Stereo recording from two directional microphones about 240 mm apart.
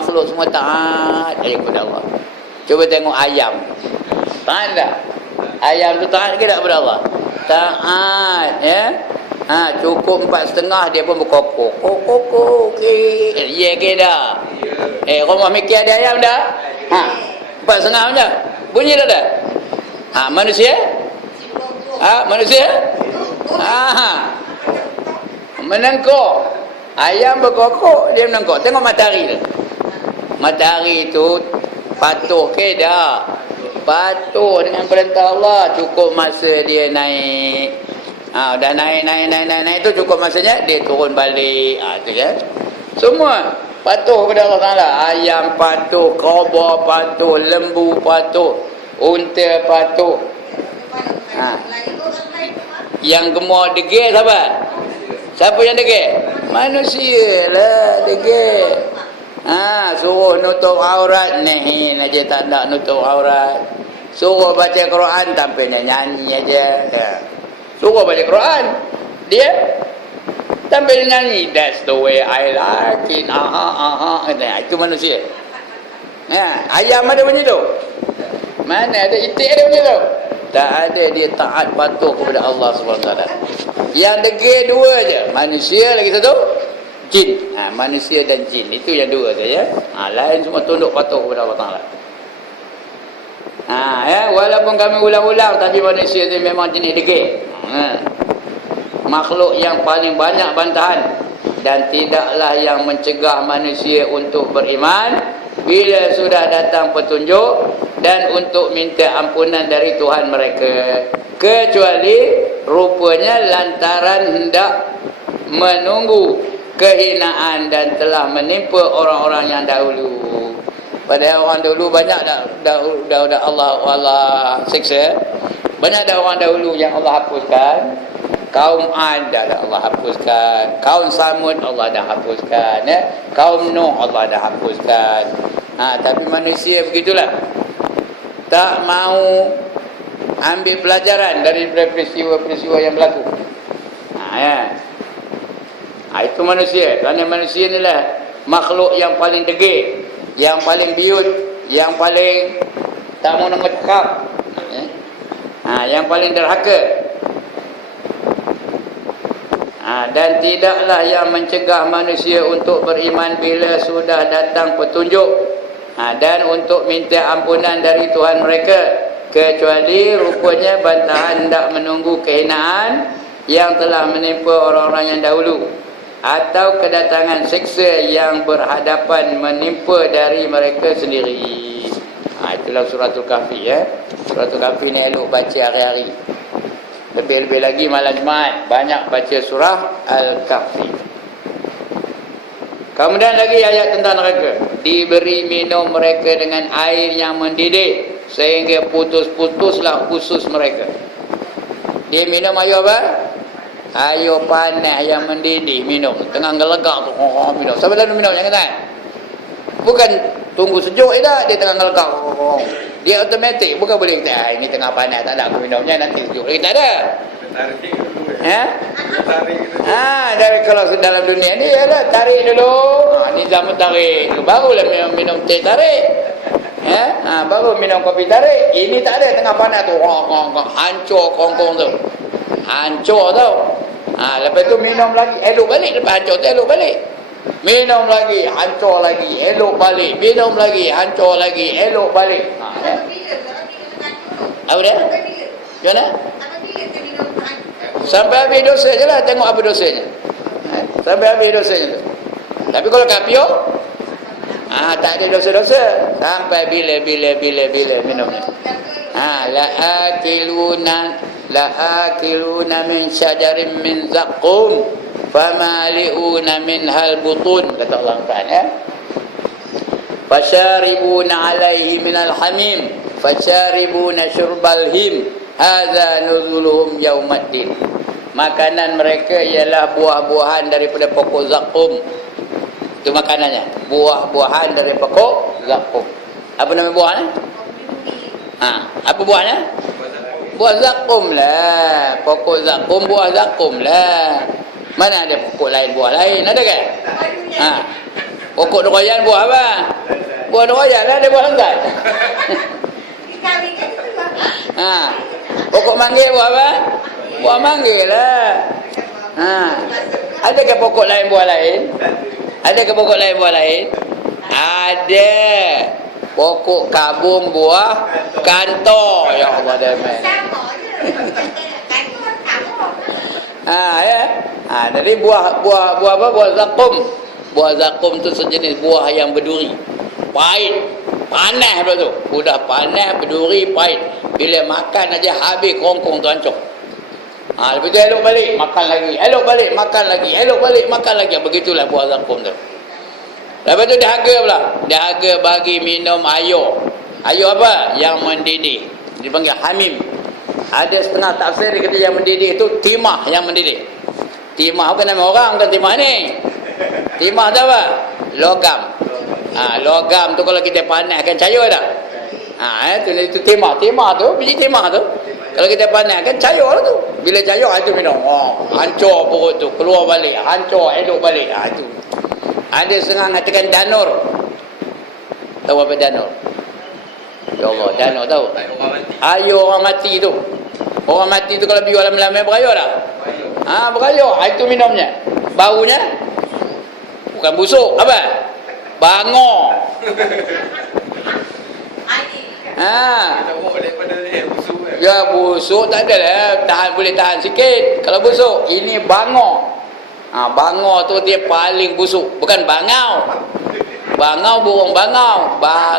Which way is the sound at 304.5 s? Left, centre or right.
Centre.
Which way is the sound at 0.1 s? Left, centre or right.
Centre.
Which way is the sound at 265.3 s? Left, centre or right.
Centre.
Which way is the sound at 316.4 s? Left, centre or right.
Centre.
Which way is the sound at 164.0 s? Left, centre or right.
Centre.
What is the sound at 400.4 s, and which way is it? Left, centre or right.
A man's voice, centre.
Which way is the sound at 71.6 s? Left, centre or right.
Centre.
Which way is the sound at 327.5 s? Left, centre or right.
Centre.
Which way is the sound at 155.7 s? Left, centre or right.
Centre.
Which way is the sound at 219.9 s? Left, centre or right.
Centre.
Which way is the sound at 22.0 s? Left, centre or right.
Left.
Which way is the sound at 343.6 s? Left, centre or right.
Left.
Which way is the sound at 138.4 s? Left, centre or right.
Centre.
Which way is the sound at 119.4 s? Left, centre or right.
Centre.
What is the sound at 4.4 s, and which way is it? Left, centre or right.
Speech, centre.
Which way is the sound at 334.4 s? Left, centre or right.
Centre.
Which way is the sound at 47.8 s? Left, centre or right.
Centre.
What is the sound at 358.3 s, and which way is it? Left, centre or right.
A man's voice, centre.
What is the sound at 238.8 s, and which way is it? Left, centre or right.
A man's voice, centre.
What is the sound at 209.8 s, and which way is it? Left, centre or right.
A man's voice, centre.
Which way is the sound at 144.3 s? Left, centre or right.
Centre.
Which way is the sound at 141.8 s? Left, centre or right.
Centre.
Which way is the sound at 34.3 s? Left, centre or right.
Centre.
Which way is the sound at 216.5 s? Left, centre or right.
Left.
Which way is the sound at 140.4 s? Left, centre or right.
Centre.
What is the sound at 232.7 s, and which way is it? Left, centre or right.
A man's voice, left.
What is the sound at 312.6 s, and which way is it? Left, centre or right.
A man's voice, centre.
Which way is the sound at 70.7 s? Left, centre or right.
Centre.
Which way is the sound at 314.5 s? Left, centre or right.
Left.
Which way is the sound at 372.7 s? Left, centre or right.
Centre.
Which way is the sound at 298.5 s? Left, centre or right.
Centre.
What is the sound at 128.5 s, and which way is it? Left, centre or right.
A man's voice, centre.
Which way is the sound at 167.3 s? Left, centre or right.
Centre.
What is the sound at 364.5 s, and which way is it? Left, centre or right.
A man's voice, centre.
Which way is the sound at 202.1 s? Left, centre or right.
Centre.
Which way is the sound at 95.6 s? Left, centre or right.
Centre.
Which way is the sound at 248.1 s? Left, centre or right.
Centre.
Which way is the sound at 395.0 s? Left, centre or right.
Centre.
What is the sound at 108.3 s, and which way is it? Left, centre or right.
A man's voice, centre.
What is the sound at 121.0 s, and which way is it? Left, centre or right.
A man's voice, centre.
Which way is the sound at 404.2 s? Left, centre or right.
Left.